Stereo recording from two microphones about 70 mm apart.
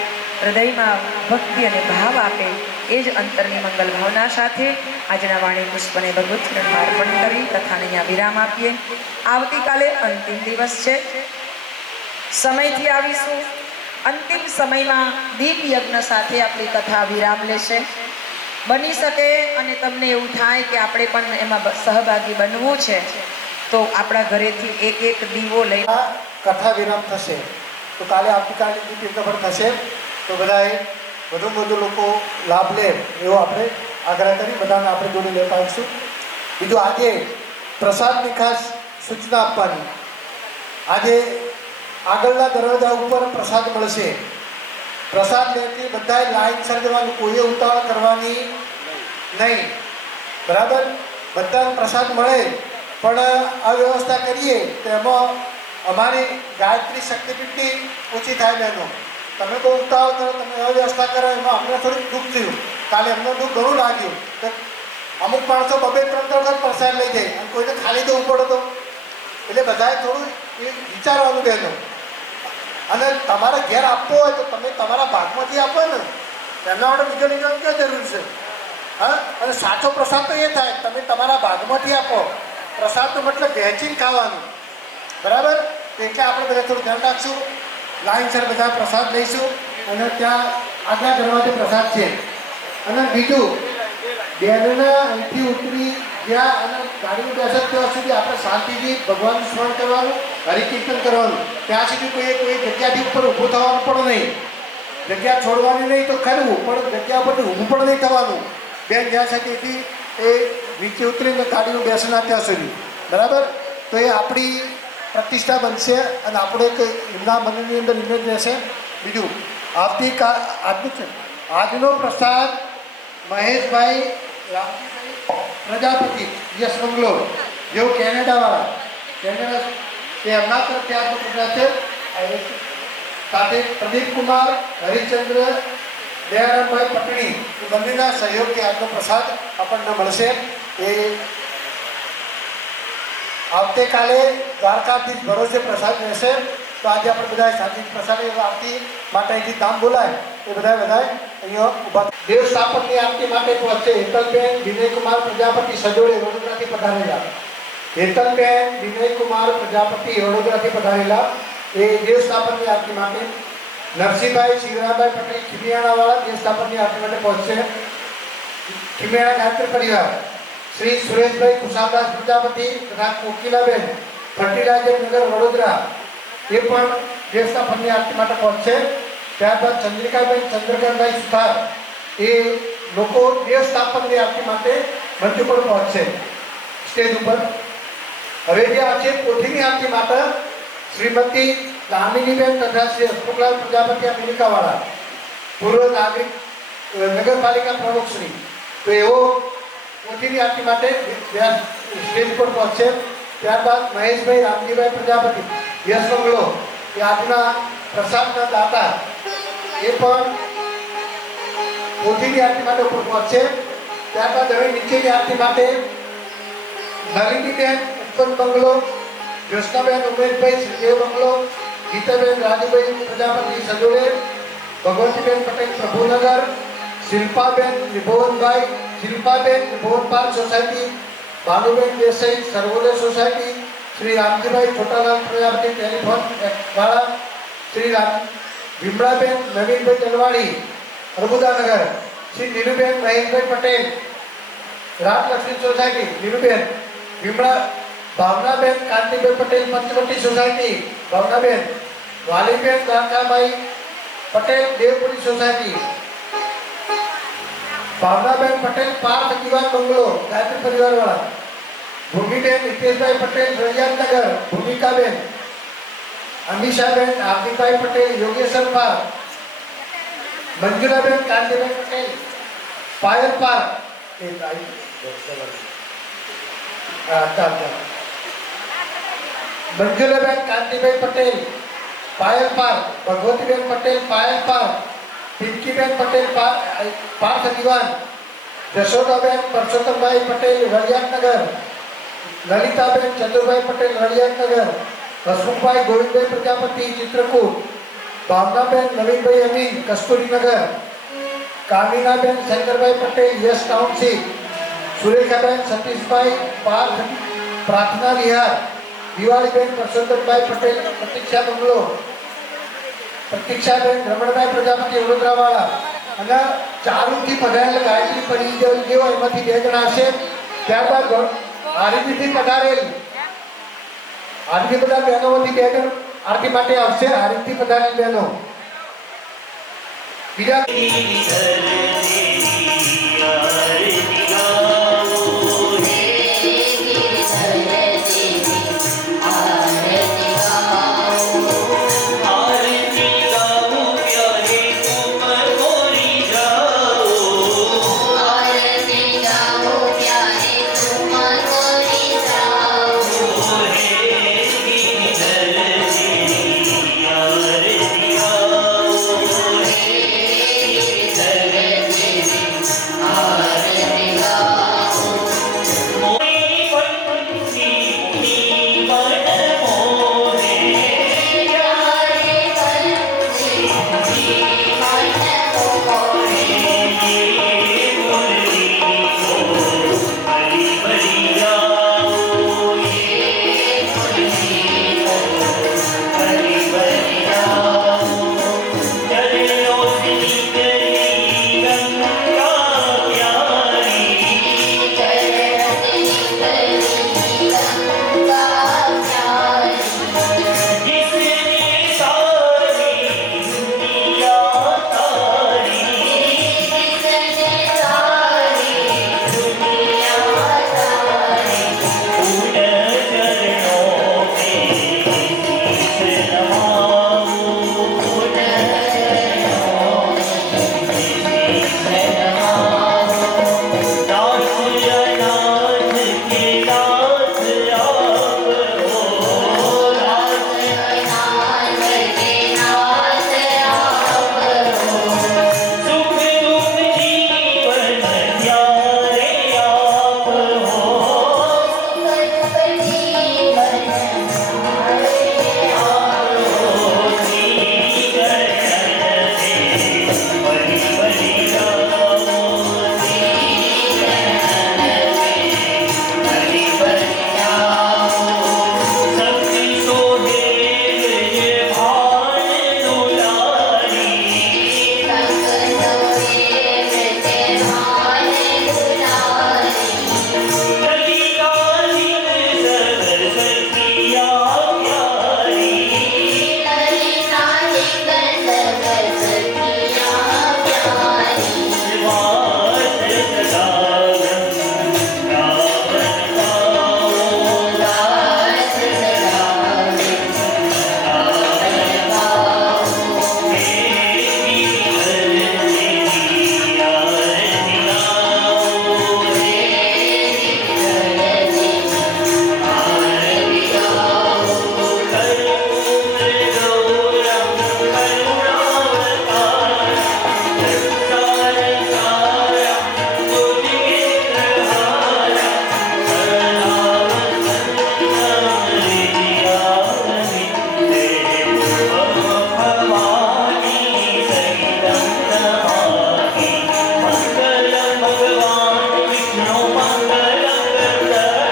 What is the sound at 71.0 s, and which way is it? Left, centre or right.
Speech, right.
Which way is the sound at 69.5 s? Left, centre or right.
Right.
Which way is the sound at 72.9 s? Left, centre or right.
Right.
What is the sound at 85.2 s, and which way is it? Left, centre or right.
Speech, right.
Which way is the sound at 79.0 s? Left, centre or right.
Right.